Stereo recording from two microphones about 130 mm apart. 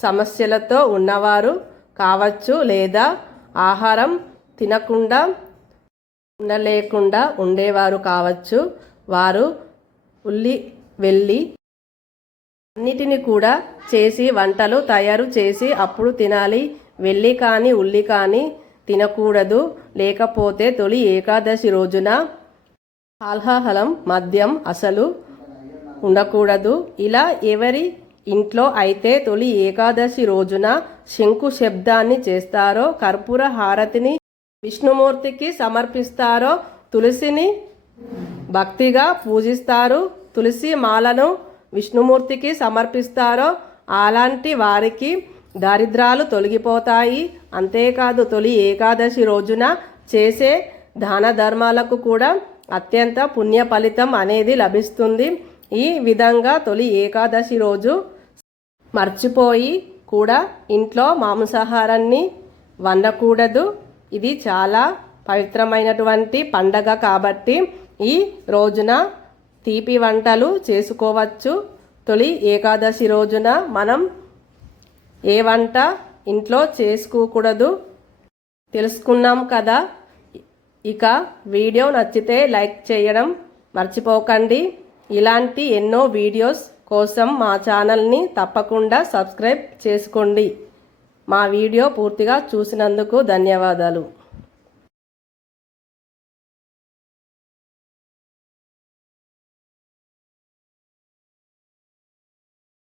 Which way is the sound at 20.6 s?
15° left (ahead or behind).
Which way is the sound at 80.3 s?
15° left (ahead or behind).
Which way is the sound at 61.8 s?
20° left (ahead or behind).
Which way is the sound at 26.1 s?
20° left (ahead or behind).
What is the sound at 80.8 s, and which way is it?
Speech, 15° left (ahead or behind).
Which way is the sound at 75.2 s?
20° left (ahead or behind).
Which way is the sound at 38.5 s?
20° left (ahead or behind).